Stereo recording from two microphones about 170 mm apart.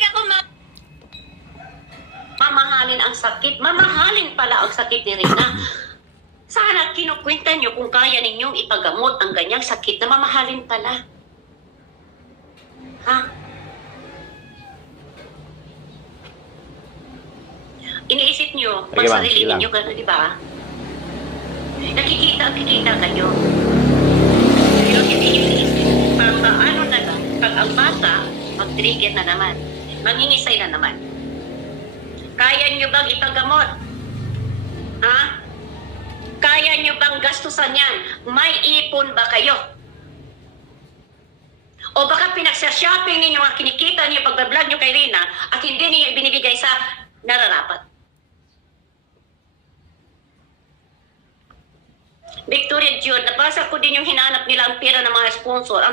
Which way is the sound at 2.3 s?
20° right (ahead or behind).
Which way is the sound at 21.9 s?
50° right (ahead or behind).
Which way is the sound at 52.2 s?
50° right (ahead or behind).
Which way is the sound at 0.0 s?
40° right (ahead or behind).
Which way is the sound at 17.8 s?
45° right (ahead or behind).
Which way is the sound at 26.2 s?
45° right (ahead or behind).